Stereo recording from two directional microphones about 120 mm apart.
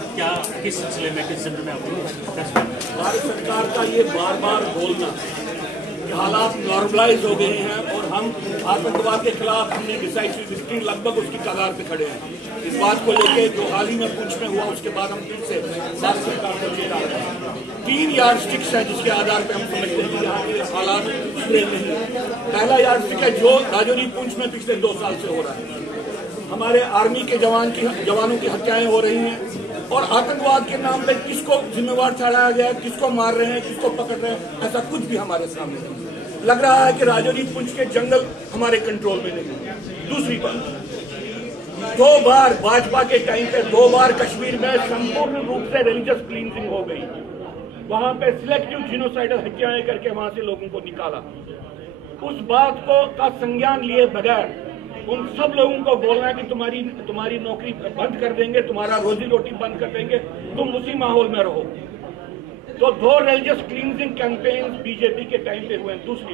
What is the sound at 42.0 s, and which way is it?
A man's voice, 20° left (ahead or behind).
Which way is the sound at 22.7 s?
35° left (ahead or behind).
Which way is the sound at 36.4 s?
25° left (ahead or behind).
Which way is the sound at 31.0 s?
40° left (ahead or behind).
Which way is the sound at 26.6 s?
30° left (ahead or behind).